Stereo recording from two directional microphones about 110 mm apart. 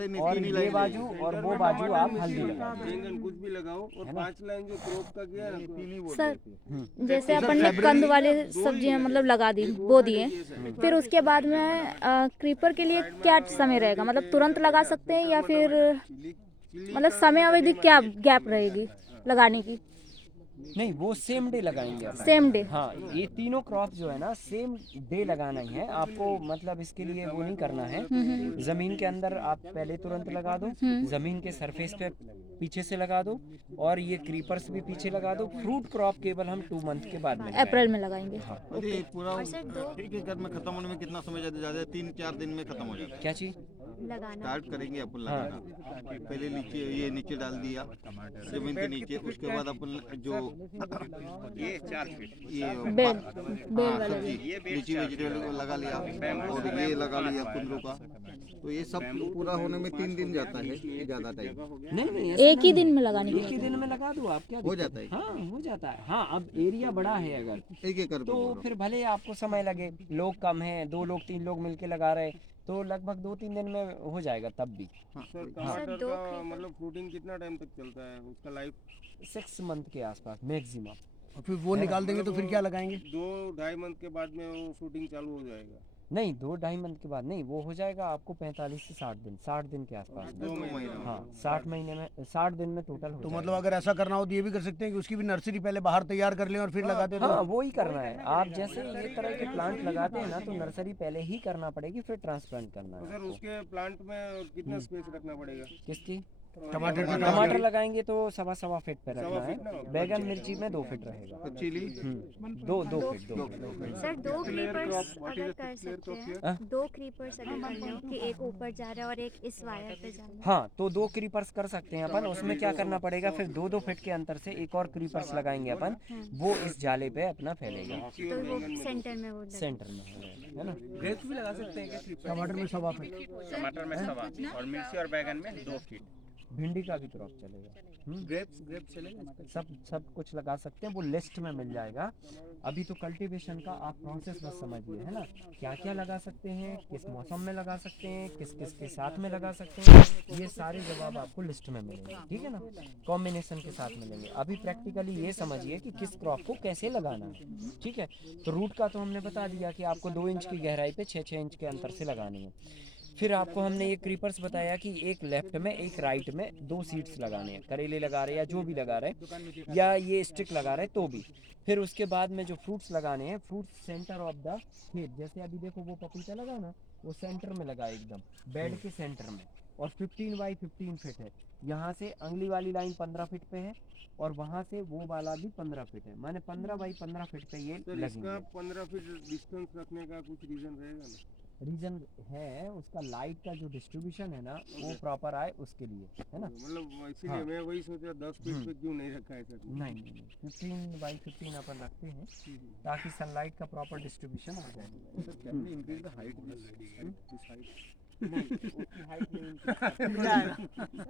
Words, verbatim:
और ये बाजू और वो बाजू आप हल्दी लगाओ, कुछ भी लगाओ और पांच लाइन जो क्रॉप का किया है सर, जैसे अपन ने कंद वाले सब्जियां मतलब लगा दी, बो दिए, फिर उसके बाद में क्रीपर के लिए क्या समय रहेगा, मतलब तुरंत लगा सकते हैं या फिर मतलब समय अवधि क्या गैप रहेगी लगाने की? नहीं, वो सेम डे लगाएंगे, सेम डे। हाँ, ये तीनों क्रॉप जो है ना सेम डे लगाना ही है आपको, मतलब इसके लिए वो नहीं करना है। जमीन के अंदर आप पहले तुरंत लगा दो, जमीन के सरफेस पे पीछे से लगा दो, और ये क्रीपर्स भी पीछे लगा दो। फ्रूट क्रॉप केवल हम टू मंथ के बाद में अप्रैल में लगाएंगे। हाँ। पूरा एक एकड़ में खत्म होने में कितना समय ज्यादा? तीन चार दिन में खत्म हो जाता है। क्या चीज स्टार्ट करेंगे अपन लगाना? हाँ। पहले नीचे ये नीचे डाल दिया जमीन के नीचे, उसके बाद अपन जो ये चार फीट ये बेल बेल वाला ये नीचे वेजिटेबल लगा लिया और ये लगा लिया कुंदरू का, तो ये सब पूरा होने में तीन दिन जाता है, ये ज्यादा टाइम नहीं नहीं एक ही दिन में लगाने एक ही दिन में लगा दो आप, क्या हो जाता है? हाँ हो जाता है। हाँ, अब एरिया बड़ा है अगर एक एकड़ तो फिर भले आपको समय लगे, लोग कम है, दो लोग तीन लोग मिलके लगा रहे तो लगभग दो तीन दिन में हो जाएगा तब भी। हाँ। सर टमाटर का मतलब फ्रूटिंग कितना टाइम तक चलता है उसका लाइफ? सिक्स मंथ के आसपास मैक्सिमम, और फिर वो निकाल देंगे तो फिर क्या लगाएंगे? दो ढाई मंथ के बाद में वो फ्रूटिंग चालू हो जाएगा। नहीं, दो ढाई मंथ के बाद नहीं, वो हो जाएगा आपको पैंतालीस से साठ दिन साठ दिन के आसपास। दो महीने। हाँ, साठ महीने में साठ दिन में टोटल हो तो मतलब अगर ऐसा करना हो तो ये भी कर सकते हैं कि उसकी भी नर्सरी पहले बाहर तैयार कर लें और फिर लगाते हैं। हाँ, वो ही करना है। आप जैसे ये तरह के प्लांट लगाते हैं ना तो नर्सरी पहले ही करना पड़ेगी, फिर ट्रांसप्लांट करना है। सर उसके प्लांट में कितना स्पेस रखना पड़ेगा? किसकी? टमाटर टमाटर लगाएंगे तो सवा सवा फीट पे रखना है। बैगन मिर्ची में दो फीट रहेगा। चिली दो दो फीट दो सर दो क्रीपर्स अगर कर सकते हैं, दो क्रीपर्स अगर कर लो कि एक ऊपर जा रहा है और एक इस वायर पे जा रहा है। हाँ, तो दो क्रीपर्स कर सकते हैं अपन। उसमें क्या करना पड़ेगा, फिर दो दो फीट के अंतर से एक और क्रीपर्स लगाएंगे अपन, वो इस जाले पे अपना फैलेगा तो वो सेंटर में हो सेंटर में है ना। ग्रेप्स भी लगा सकते हैं टमाटर में सवा फीट, टमाटर में सवा, और मिर्ची और बैगन में दो फीट। भिंडी का भी क्रॉप चलेगा, ग्रेप्स ग्रेप्स चलेगा, सब सब कुछ लगा सकते हैं। वो लिस्ट में मिल जाएगा। अभी तो कल्टीवेशन का आप प्रोसेस बस समझिए, है ना, क्या क्या लगा सकते हैं, किस मौसम में लगा सकते हैं, किस किस के साथ में लगा सकते हैं, ये सारे जवाब आपको लिस्ट में मिलेंगे। ठीक है ना, कॉम्बिनेशन के साथ मिलेंगे। अभी प्रैक्टिकली ये समझिए कि किस क्रॉप को कैसे लगाना है। ठीक है, तो रूट का तो हमने बता दिया कि आपको दो इंच की गहराई पे छः छः इंच के अंतर से लगानी है। फिर आपको हमने ये क्रीपर्स बताया कि एक लेफ्ट में एक राइट में दो सीड्स लगाने हैं। करेले लगा रहे या जो भी लगा रहे या ये स्टिक लगा रहे तो भी। फिर उसके बाद में जो फ्रूट्स लगाने हैं, फ्रूट्स सेंटर ऑफ द खेत, जैसे अभी देखो वो पपीता लगा ना, वो सेंटर में लगा एकदम बेड के सेंटर में, और फिफ्टीन बाई फिफ्टीन फिट है। यहाँ से अंगली वाली लाइन पंद्रह फीट पे है और वहाँ से वो वाला भी पंद्रह फीट है, माने पंद्रह बाई पंद्रह फीट पे ये लगेगा। पंद्रह फीट डिस्टेंस रखने का कुछ रीजन रहेगा ना? रीजन है उसका, लाइट का जो डिस्ट्रीब्यूशन है ना वो प्रॉपर आए उसके लिए, है ना। मतलब इसीलिए हाँ। मैं वही सोचा दस फीट पे क्यों नहीं रखा है सर? नहीं नहीं, फिफ्टीन बाई फिफ्टीन अपन रखते हैं ताकि सनलाइट का प्रॉपर डिस्ट्रीब्यूशन हो जाए। Sir can we increase the height? This height नहीं, उसकी हाइट नहीं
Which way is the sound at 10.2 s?
15° right (ahead or behind).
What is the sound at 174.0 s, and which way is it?
Speech, 15° right (ahead or behind).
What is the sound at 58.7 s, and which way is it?
A man's voice, centre (ahead or behind).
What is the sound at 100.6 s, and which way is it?
Speech, 25° right (ahead or behind).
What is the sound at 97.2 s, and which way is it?
Speech, 30° right (ahead or behind).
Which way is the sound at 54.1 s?
Centre (ahead or behind).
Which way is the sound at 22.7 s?
40° right (ahead or behind).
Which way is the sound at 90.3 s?
5° left (ahead or behind).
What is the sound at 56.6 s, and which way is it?
Speech, 10° left (ahead or behind).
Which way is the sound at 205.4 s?
35° right (ahead or behind).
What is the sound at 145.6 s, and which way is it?
Speech, 30° right (ahead or behind).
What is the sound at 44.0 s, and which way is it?
A man's voice, 10° left (ahead or behind).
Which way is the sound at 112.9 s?
20° left (ahead or behind).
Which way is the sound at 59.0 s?
20° right (ahead or behind).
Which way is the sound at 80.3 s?
30° right (ahead or behind).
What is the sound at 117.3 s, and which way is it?
Speech, 15° left (ahead or behind).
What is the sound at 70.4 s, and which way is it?
Speech, 35° right (ahead or behind).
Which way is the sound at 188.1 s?
Centre (ahead or behind).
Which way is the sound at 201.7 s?
25° right (ahead or behind).